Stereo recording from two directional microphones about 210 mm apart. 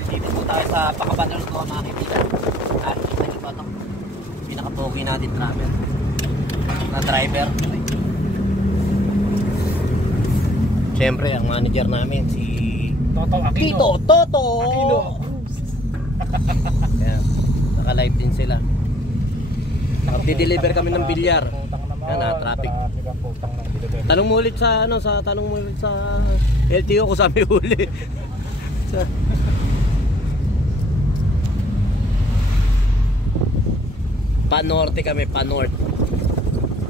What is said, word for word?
Dito po tayo sa Pakabalon ko mga kaibigan. At kita nyo pa ito. Pinaka-pogi natin travel. Na driver. Siyempre ang manager namin si Toto Aquino. Tito Toto Aquino. Ayan. Naka-live din sila. Magdi-deliver kami ng bilyar. Yan na, traffic. Tanong mo ulit sa ano, sa tanong mo ulit sa L T O kung saan may huli. Panorte kami, Panorte.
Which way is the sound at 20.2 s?
45° left (ahead or behind).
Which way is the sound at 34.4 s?
55° left (ahead or behind).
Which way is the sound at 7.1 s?
15° right (ahead or behind).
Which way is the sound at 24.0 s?
55° left (ahead or behind).